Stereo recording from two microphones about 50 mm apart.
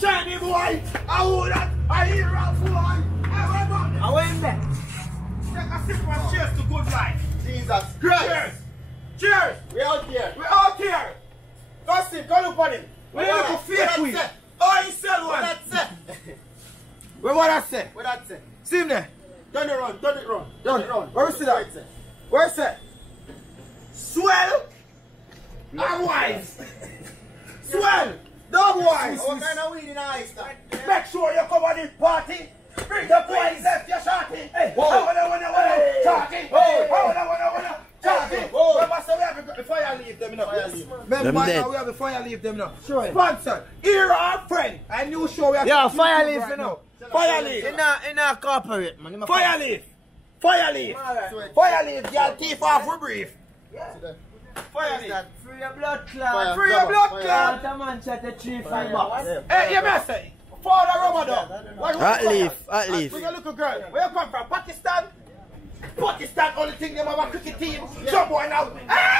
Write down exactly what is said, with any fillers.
Tiny boy, I would not, I hear a boy. I went there. Take a sip and cheers to good life. Jesus Christ. Cheers. Cheers. We out here. We out here. Go see, go look on him. We look for fake weed. Oh, he said one. What that say? What that say? What that say? See him there. Turn it round, turn it round. Turn it round. Where is that? Where is that? Swell and wise. Swell, dog wise. What kind of weed in the ice? Make sure you cover this party. Bring the boys left your shorty. Hey, whoa. I wanna, wanna, wanna, shorty. Whoa. I wanna, wanna, wanna, shorty. Whoa. Remember, so we have the fire leave them, you know. Fire leave. Remember, now we have the fire leave them, you know. Sure. Sponsor, here our friend. A new show we have. Yeah, fire leave, you know. Fire leave. In a, in a corporate, man. Fire leave. Fire leave. Fire leave. Y'all teeth off for brief. Yeah. Fire leave. Free your blood clot. Free your blood clot. What a man shot a tree five bucks. Hey, you may say. For the Ramadan. At leave, at leave. Bring a little girl. Where you come from? Pakistan? Pakistan, only thing they have a cricket team. Some boy now.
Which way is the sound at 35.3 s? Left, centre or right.
Centre.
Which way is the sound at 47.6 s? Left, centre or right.
Centre.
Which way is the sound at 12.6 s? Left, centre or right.
Centre.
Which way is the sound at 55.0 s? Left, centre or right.
Centre.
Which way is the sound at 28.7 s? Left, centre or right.
Centre.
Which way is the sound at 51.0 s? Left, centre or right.
Left.